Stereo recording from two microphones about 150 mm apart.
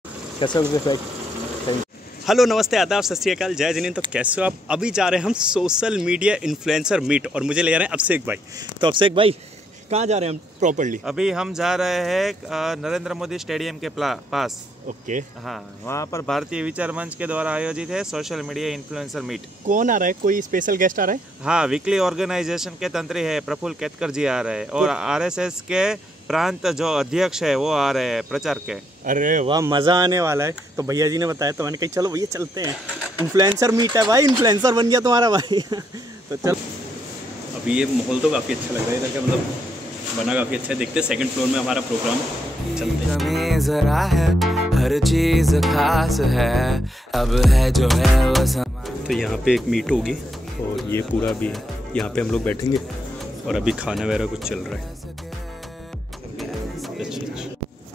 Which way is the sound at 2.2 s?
Centre (ahead or behind).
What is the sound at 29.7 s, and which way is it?
Speech, 30° right (ahead or behind).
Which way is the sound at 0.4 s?
30° left (ahead or behind).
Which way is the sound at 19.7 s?
60° right (ahead or behind).